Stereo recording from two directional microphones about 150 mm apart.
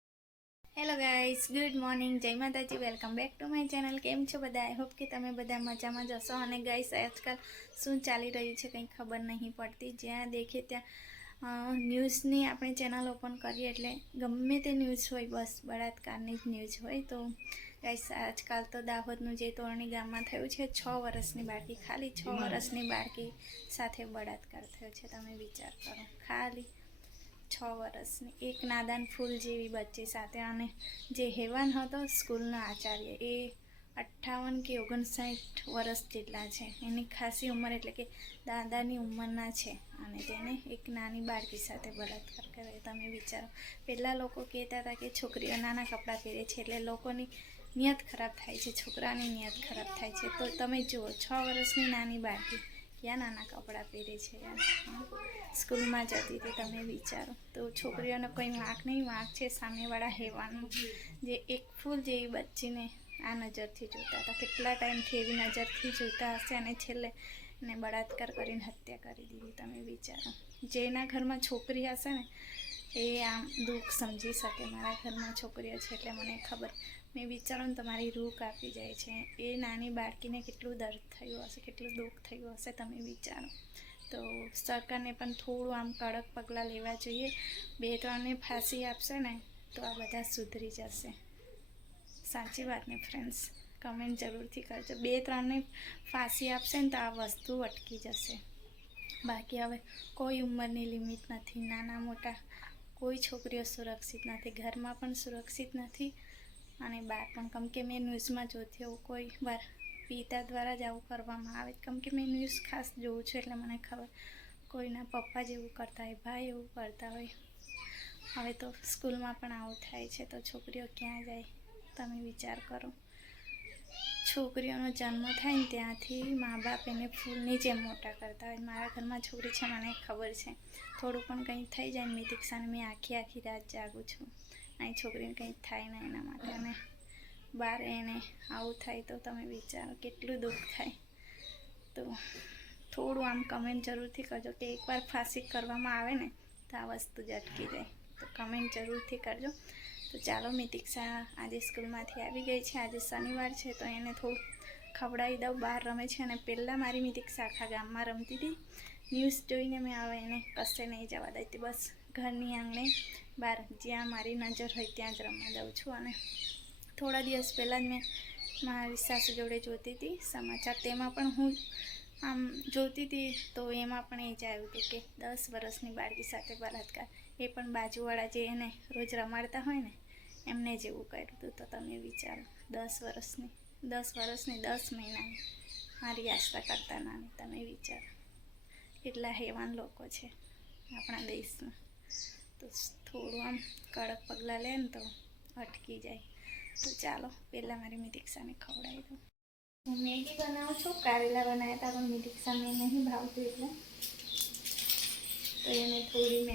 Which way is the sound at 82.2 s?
20° right (ahead or behind).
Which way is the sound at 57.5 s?
20° right (ahead or behind).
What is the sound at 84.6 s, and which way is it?
Speech, 15° right (ahead or behind).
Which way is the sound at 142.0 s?
15° right (ahead or behind).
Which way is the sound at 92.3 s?
20° right (ahead or behind).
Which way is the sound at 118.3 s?
15° right (ahead or behind).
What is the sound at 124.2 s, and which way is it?
A child's voice, 15° right (ahead or behind).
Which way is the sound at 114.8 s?
15° right (ahead or behind).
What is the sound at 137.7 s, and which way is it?
A woman's voice, 15° right (ahead or behind).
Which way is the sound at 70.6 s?
15° right (ahead or behind).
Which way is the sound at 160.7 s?
15° right (ahead or behind).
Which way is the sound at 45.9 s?
15° right (ahead or behind).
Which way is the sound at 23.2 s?
20° right (ahead or behind).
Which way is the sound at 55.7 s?
15° right (ahead or behind).